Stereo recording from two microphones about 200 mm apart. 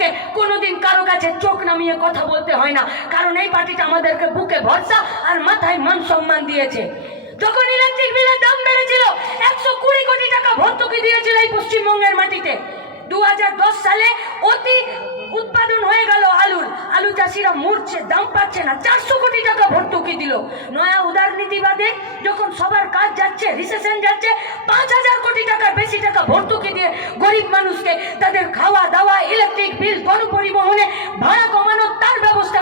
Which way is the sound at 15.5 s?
55° right (ahead or behind).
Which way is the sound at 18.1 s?
55° right (ahead or behind).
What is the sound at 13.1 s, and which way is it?
A woman's voice, 55° right (ahead or behind).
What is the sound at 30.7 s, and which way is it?
A man's voice, 55° right (ahead or behind).